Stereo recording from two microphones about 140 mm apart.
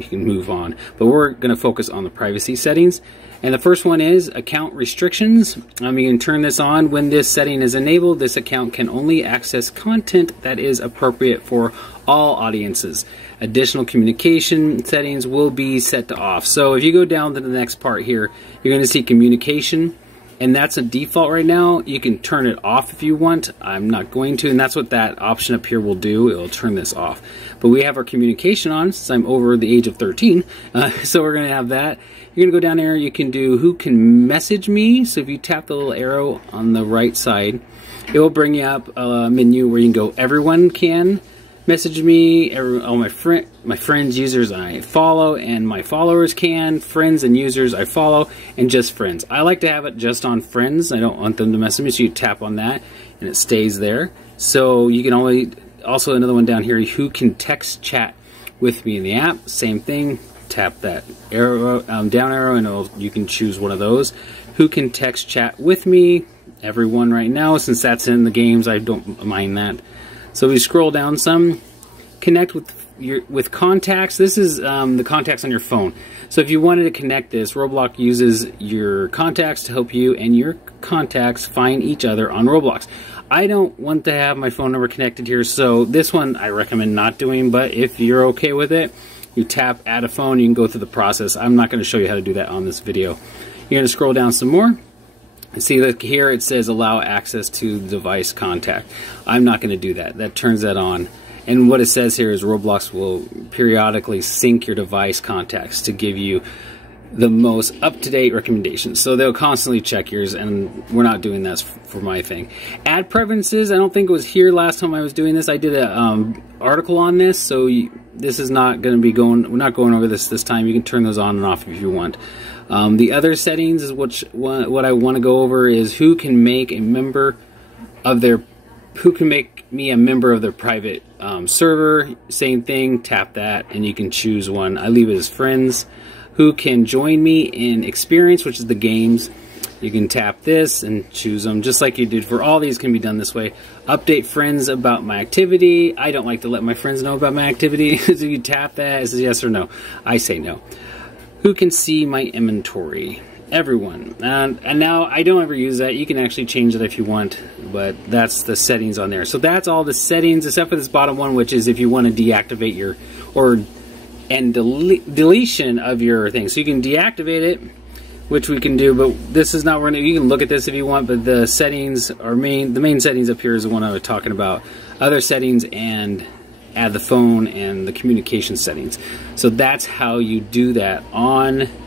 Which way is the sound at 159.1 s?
50° right (ahead or behind).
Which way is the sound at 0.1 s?
45° right (ahead or behind).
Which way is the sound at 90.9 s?
45° right (ahead or behind).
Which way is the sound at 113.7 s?
45° right (ahead or behind).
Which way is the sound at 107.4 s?
50° right (ahead or behind).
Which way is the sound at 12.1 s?
50° right (ahead or behind).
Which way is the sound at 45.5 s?
50° right (ahead or behind).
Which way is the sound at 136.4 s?
50° right (ahead or behind).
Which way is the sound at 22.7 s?
55° right (ahead or behind).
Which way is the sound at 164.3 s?
40° right (ahead or behind).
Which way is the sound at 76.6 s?
50° right (ahead or behind).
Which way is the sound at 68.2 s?
50° right (ahead or behind).